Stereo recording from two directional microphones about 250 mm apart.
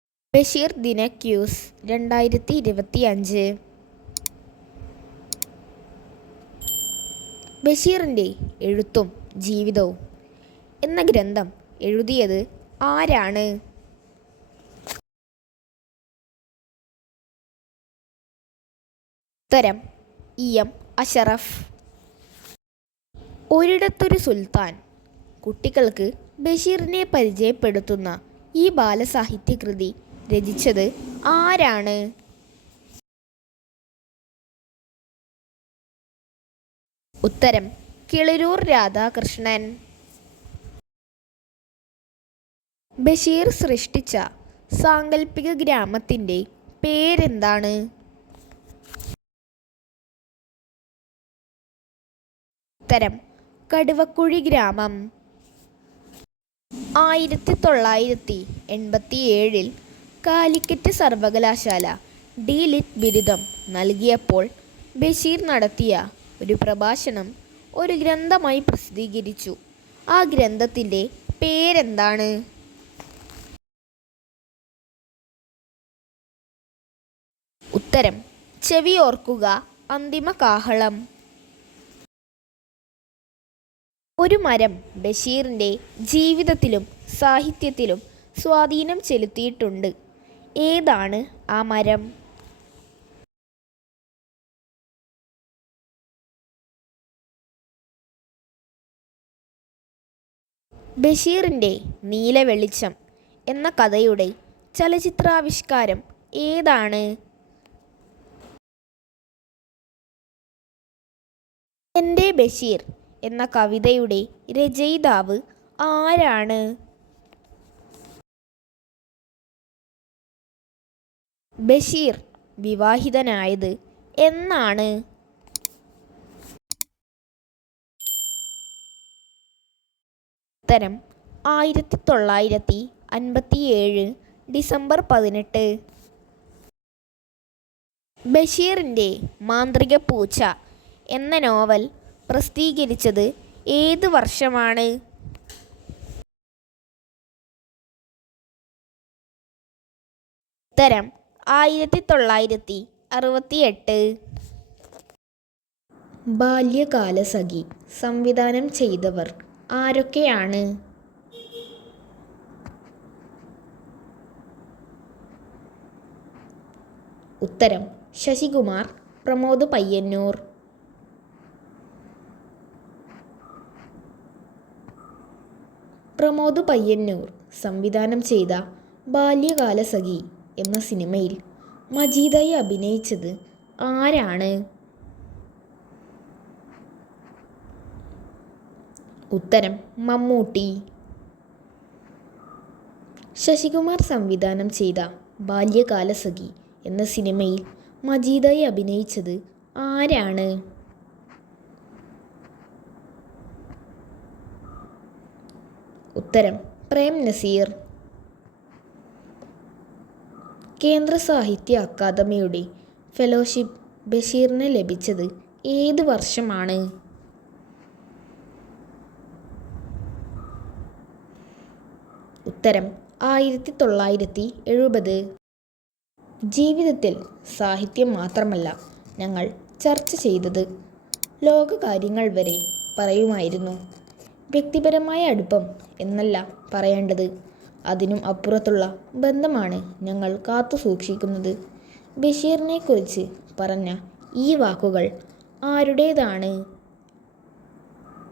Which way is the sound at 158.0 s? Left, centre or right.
Right.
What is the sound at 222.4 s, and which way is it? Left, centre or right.
A woman's voice, right.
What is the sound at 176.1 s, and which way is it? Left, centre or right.
A woman's voice, right.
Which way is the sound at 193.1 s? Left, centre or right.
Right.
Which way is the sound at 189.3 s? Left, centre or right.
Right.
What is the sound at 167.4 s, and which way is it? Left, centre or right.
A woman's voice, right.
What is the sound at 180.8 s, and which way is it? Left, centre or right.
A woman's voice, right.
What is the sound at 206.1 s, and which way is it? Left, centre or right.
A woman's voice, right.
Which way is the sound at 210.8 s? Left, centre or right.
Right.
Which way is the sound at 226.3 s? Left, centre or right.
Right.